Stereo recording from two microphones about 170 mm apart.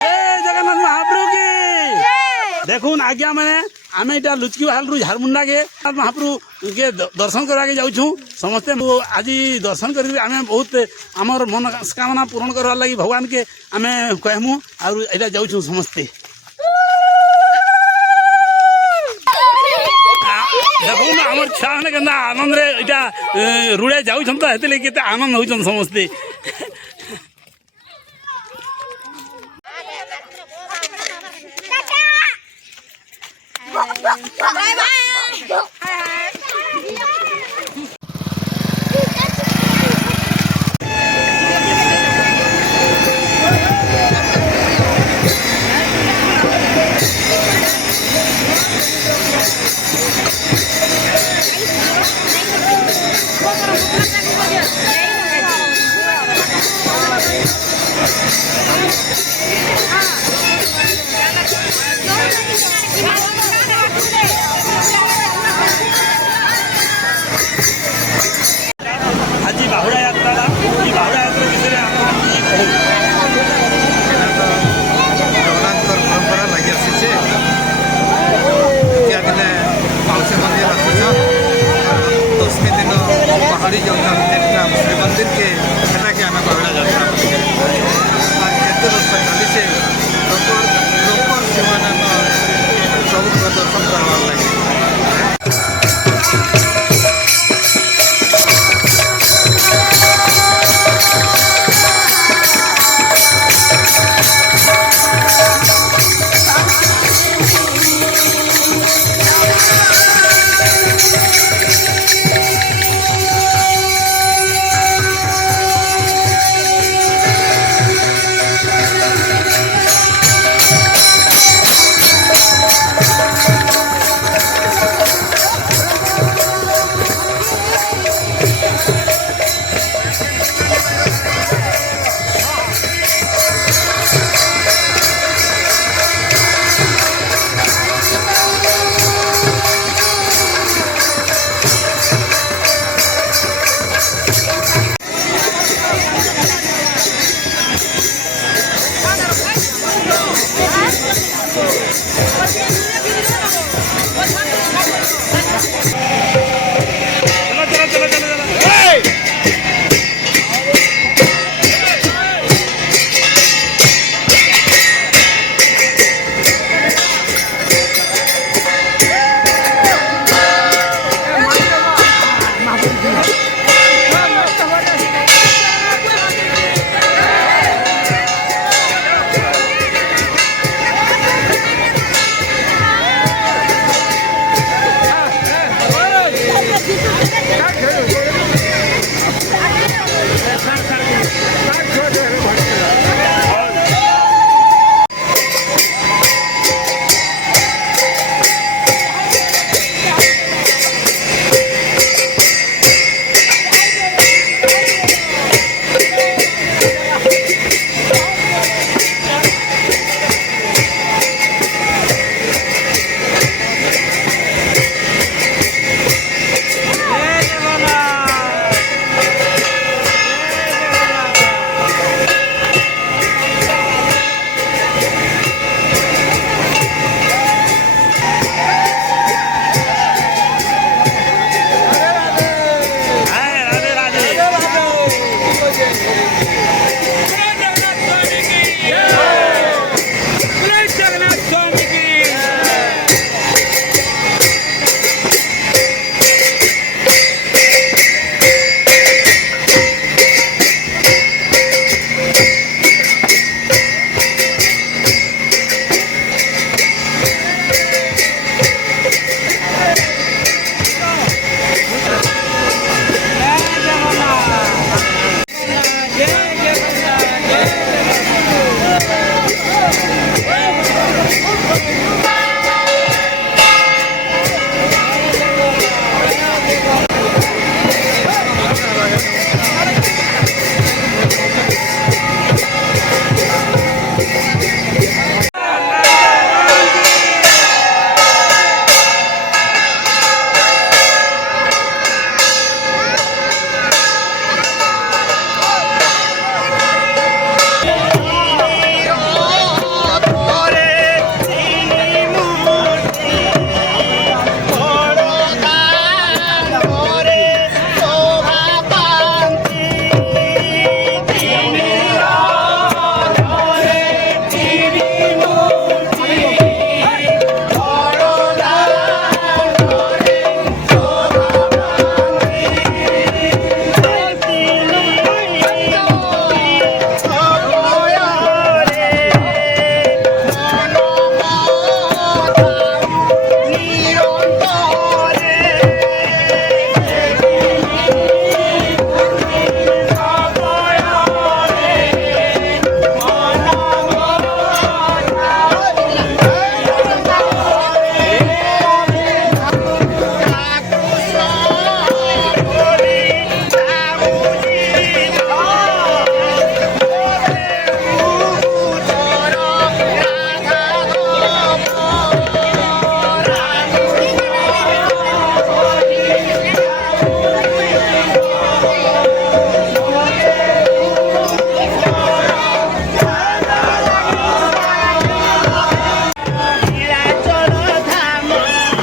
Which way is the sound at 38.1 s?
10° right (ahead or behind).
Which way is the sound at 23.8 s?
10° right (ahead or behind).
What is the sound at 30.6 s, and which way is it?
Children playing, 5° right (ahead or behind).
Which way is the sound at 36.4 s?
40° right (ahead or behind).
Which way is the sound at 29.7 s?
Centre (ahead or behind).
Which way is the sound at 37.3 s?
55° right (ahead or behind).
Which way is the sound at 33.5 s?
Centre (ahead or behind).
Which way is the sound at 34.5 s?
25° right (ahead or behind).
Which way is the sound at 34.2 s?
10° right (ahead or behind).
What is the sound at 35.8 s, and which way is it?
Clip-clop, 5° right (ahead or behind).